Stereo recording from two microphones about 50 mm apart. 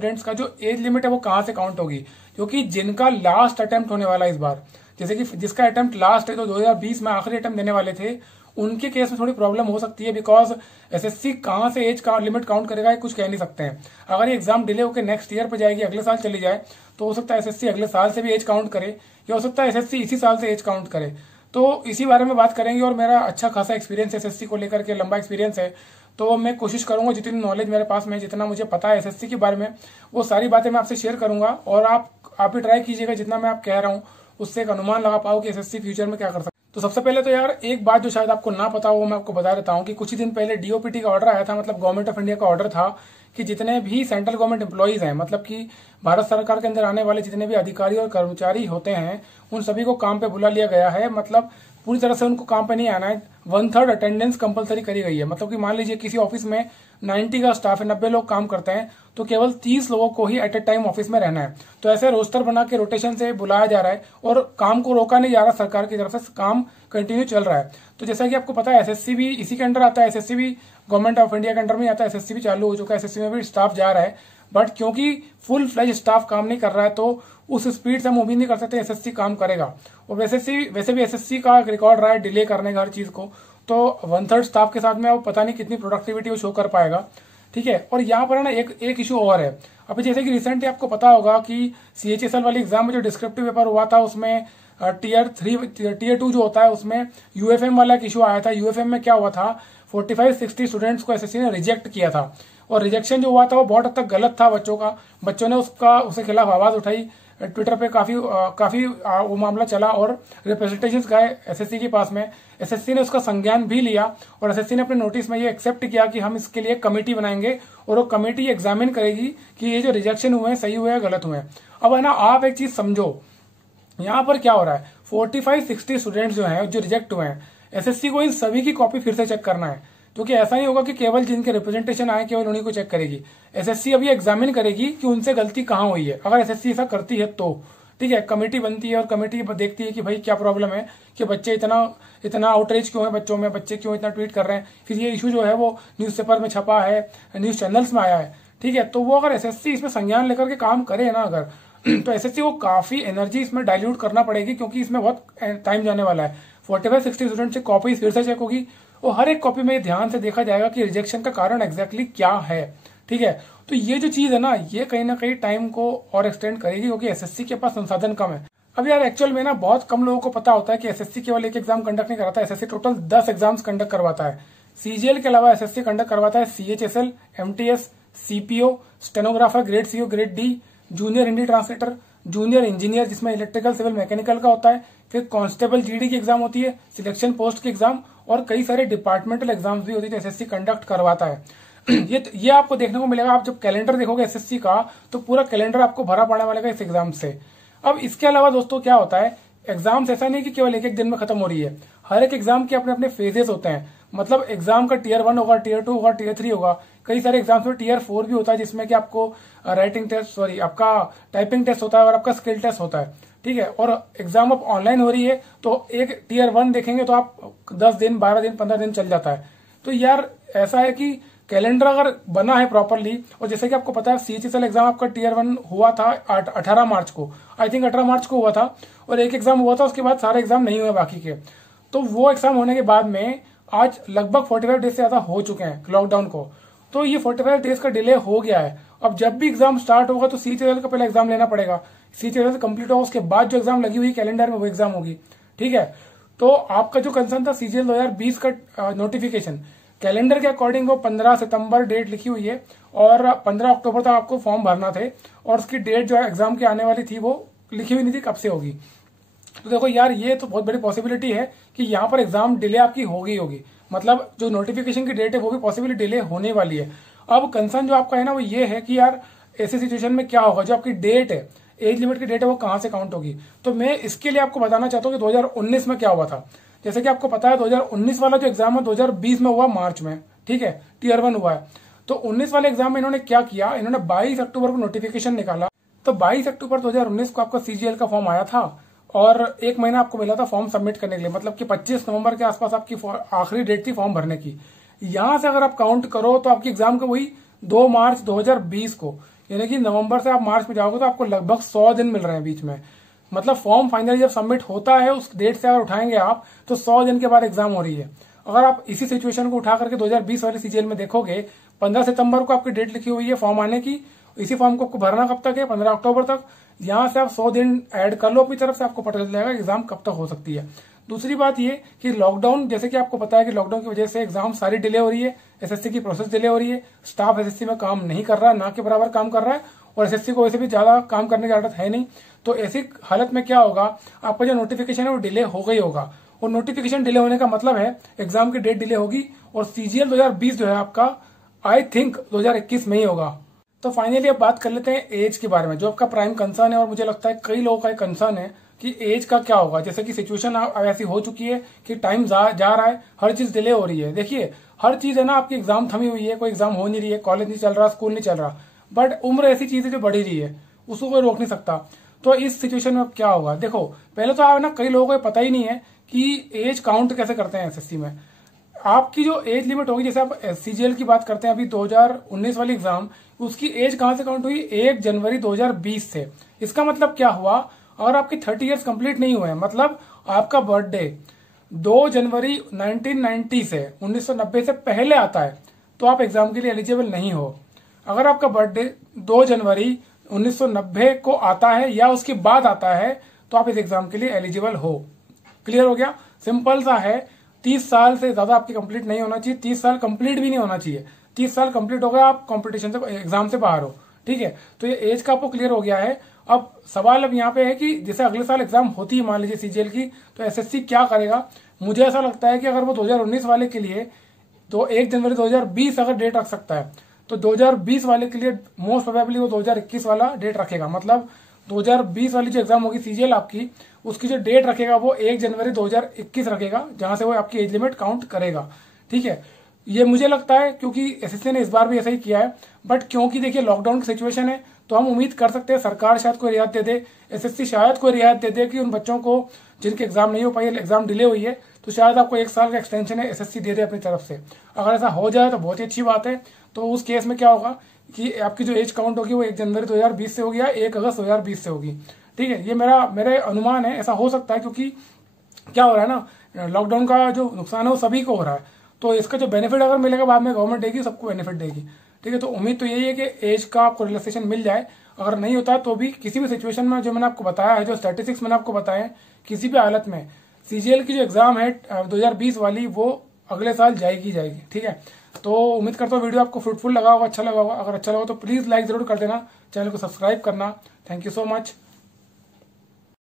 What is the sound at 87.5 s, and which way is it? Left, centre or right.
Speech, left.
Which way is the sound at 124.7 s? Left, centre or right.
Left.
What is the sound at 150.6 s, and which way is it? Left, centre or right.
Speech, left.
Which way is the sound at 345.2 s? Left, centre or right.
Left.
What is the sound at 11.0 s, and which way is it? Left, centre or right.
A man's voice, left.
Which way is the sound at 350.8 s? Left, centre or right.
Left.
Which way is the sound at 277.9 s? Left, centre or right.
Left.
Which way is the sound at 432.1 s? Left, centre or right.
Left.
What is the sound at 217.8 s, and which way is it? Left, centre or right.
A woman's voice, left.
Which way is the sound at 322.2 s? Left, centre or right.
Left.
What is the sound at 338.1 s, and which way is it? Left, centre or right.
Speech, left.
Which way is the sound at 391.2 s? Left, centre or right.
Left.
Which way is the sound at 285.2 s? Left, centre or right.
Centre.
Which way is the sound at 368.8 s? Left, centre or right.
Left.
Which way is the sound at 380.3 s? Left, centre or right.
Centre.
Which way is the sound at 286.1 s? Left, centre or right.
Left.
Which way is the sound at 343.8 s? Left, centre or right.
Centre.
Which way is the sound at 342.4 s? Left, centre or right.
Left.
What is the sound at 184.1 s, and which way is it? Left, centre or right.
Speech, left.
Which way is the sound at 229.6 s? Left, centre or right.
Centre.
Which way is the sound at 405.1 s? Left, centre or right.
Left.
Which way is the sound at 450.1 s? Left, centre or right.
Left.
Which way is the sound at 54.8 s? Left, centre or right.
Centre.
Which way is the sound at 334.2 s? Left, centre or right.
Left.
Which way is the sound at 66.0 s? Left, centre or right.
Left.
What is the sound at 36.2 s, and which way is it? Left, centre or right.
A man's voice, left.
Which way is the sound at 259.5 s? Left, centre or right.
Left.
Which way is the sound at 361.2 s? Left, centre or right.
Left.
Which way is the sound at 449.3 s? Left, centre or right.
Centre.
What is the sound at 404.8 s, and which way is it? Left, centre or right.
A woman's voice, left.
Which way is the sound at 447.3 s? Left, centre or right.
Left.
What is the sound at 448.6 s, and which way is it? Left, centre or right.
Speech, left.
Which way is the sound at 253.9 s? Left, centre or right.
Left.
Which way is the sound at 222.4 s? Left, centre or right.
Left.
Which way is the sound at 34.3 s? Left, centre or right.
Centre.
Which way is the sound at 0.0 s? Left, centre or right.
Centre.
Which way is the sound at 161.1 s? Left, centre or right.
Left.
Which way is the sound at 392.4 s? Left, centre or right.
Left.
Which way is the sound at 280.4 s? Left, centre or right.
Left.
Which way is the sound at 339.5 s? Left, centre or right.
Left.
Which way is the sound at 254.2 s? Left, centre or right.
Centre.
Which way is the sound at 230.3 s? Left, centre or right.
Left.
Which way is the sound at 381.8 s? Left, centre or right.
Left.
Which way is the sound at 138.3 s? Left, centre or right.
Centre.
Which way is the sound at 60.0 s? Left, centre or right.
Left.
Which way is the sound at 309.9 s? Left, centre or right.
Left.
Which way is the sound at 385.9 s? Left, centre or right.
Left.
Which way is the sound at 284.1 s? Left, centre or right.
Centre.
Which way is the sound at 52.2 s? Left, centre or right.
Left.